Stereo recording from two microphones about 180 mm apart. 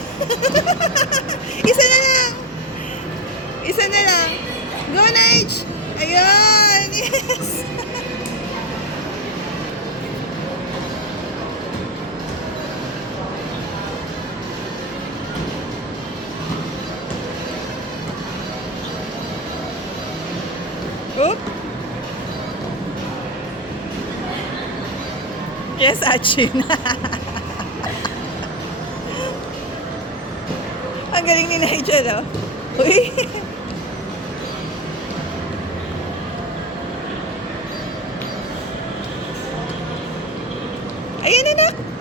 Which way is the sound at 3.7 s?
60° left (ahead or behind).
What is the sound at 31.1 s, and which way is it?
A woman's voice, 30° left (ahead or behind).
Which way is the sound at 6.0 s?
65° left (ahead or behind).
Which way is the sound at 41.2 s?
35° left (ahead or behind).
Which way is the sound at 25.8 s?
30° left (ahead or behind).